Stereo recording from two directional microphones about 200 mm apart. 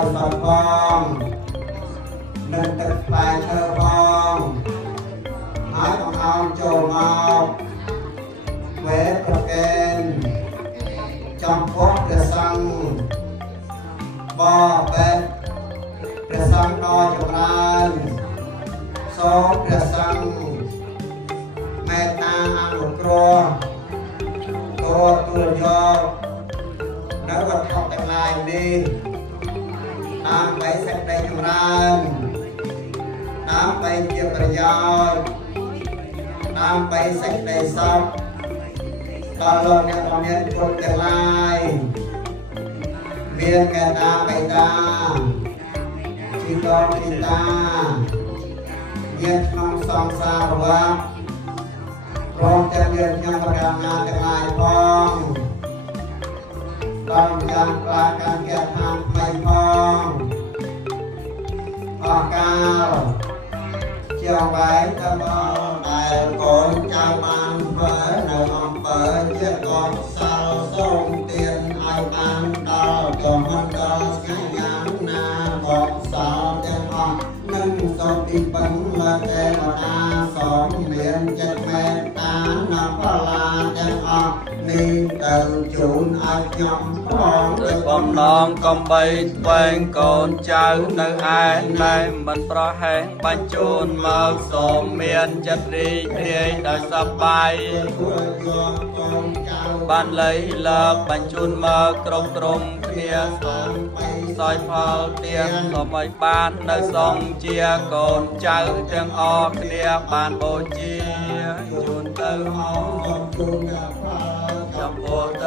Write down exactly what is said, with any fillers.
ตะปองนึ่งตึกปลายเธอบองหายของเอาโจมอกเวทประเกณฑ์จำพวกกระสังบ่อเป็ดกระสังนอจำรานโซ่กระสังเมตตาอนุเคราะห์ตัวตัวโยกนักวัดทอกแต่ลายนี้ตามไปเสด็จในจำรานตามไปเกี่ยวประโยชน์ตามไปเสด็จในทรัพย์ตลอดเนี่ยตอนนี้คนแต่ลายเมียนแกตาไปตาชีตอนชีตาเยี่ยมน้องสองสาววัดพร้อมจะเรียนยังประการงานแต่ลายพองต้องการปลาการแก่ทางไม่พองออกก้าวเชี่ยวไว้ตะบองแต่ก่อนจะมันเปิดหนึ่งเปิดเชื่อก่อนสาวส่งเตียนไอ้กันดาวจอมันดาวง่ายยังนาบอกสาวเต็มอ่อนนึ่งสองปีปันมาเต็มตาสองเหรียญเจ็ดเมตตาหน้าพลาเต็มอ่อนนี่เติมจูนอาจยมพร้อมด้วยความน้องกำใบแปลงก่อนเจ้าในไอ้ในมันประแหงบันจูนมาสมเมียนจัดรีเรียได้สบายบ้านเลยเลิกบันจูนมากรงตรงเพียสองซอยพอเตียงสมัยบ้านในสองเจียก่อนเจ้าเตียงออกเนียบ้านโบจีจูนเติมหอมจูนกับจำพวก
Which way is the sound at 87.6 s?
Centre (ahead or behind).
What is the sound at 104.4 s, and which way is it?
Music, centre (ahead or behind).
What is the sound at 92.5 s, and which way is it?
Music, 5° left (ahead or behind).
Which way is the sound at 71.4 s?
55° left (ahead or behind).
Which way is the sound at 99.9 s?
Centre (ahead or behind).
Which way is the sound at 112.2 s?
Centre (ahead or behind).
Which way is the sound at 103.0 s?
Centre (ahead or behind).